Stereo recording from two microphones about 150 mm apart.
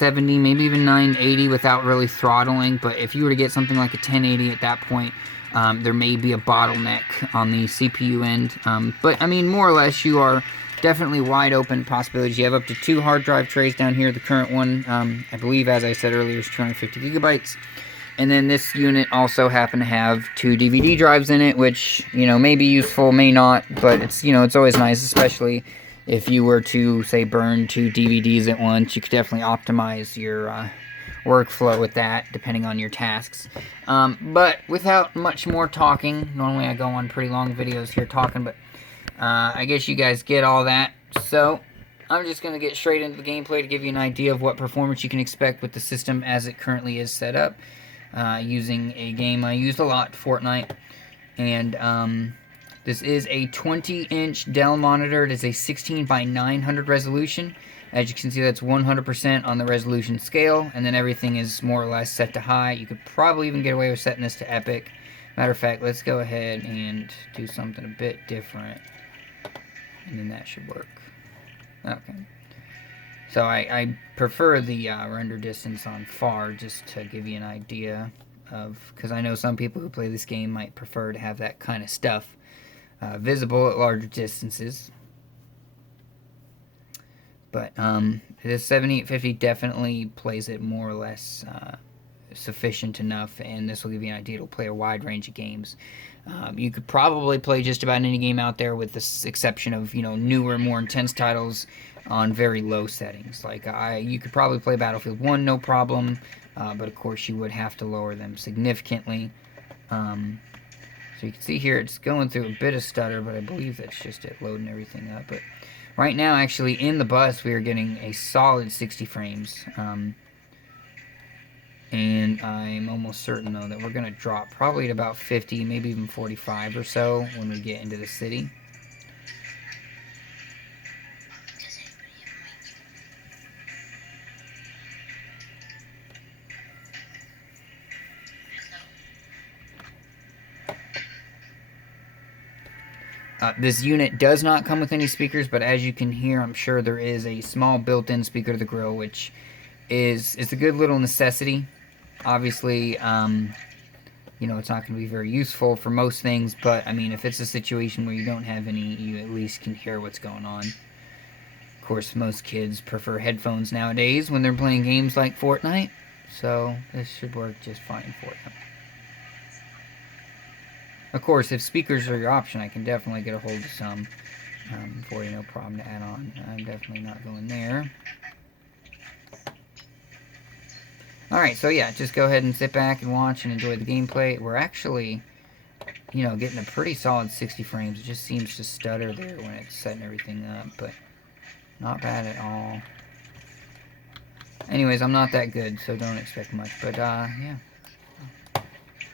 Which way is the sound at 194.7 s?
80° left.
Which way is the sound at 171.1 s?
75° left (ahead or behind).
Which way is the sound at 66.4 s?
90° left.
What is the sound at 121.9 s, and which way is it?
Speech, 75° left (ahead or behind).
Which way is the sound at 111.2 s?
80° left.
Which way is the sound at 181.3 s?
85° left.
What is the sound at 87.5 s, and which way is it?
Speech, 75° left (ahead or behind).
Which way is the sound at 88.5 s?
75° left (ahead or behind).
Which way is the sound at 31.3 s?
20° left (ahead or behind).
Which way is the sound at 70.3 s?
75° left (ahead or behind).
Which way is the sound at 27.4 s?
35° left (ahead or behind).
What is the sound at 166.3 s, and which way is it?
Speech, 85° left.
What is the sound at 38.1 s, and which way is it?
Speech, 15° left (ahead or behind).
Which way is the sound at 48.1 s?
90° left.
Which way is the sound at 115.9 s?
85° left.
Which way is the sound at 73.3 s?
80° left.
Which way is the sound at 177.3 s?
70° left (ahead or behind).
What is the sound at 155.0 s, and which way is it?
Speech, 85° left.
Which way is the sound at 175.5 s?
80° left.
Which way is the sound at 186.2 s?
80° left.